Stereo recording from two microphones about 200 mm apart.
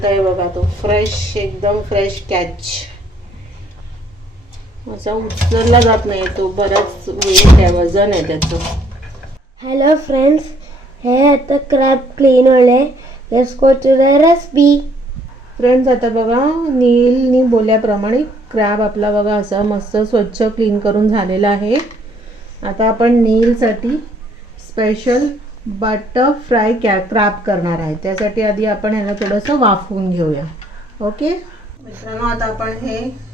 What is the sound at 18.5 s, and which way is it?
Speech, 25° right (ahead or behind).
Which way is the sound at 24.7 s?
25° right (ahead or behind).